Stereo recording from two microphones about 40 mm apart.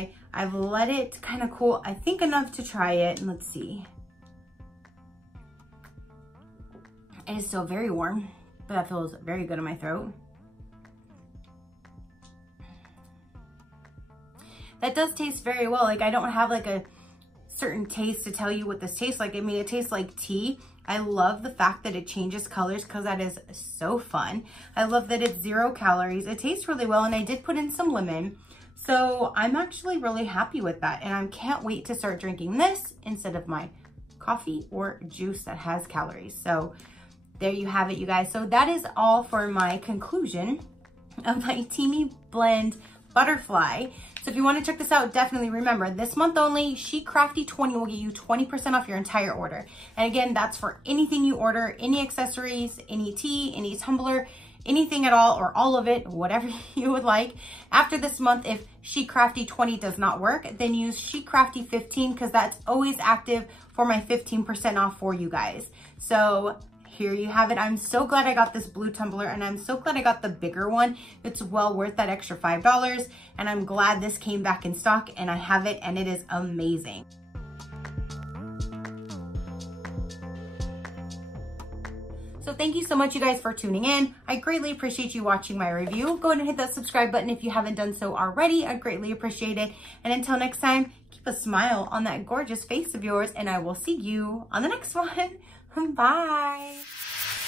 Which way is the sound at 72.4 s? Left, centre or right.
Centre.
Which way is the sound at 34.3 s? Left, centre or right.
Right.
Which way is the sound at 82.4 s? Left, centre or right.
Right.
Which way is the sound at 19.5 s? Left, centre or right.
Right.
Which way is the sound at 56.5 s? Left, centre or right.
Right.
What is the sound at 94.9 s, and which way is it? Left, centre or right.
A woman's voice, right.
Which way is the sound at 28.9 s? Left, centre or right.
Right.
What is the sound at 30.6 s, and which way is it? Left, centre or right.
A woman's voice, centre.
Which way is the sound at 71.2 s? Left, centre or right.
Right.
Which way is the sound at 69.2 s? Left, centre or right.
Right.